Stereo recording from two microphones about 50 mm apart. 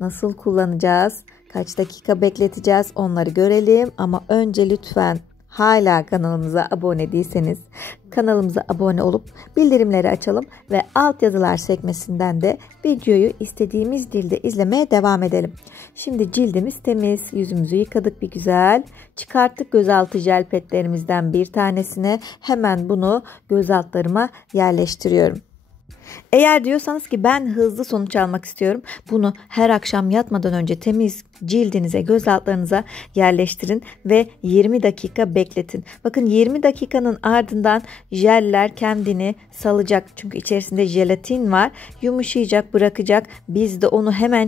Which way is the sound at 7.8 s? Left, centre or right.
Left.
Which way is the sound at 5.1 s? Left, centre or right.
Left.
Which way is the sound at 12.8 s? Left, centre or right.
Left.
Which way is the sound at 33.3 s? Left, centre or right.
Left.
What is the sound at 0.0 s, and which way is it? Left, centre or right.
A woman's voice, left.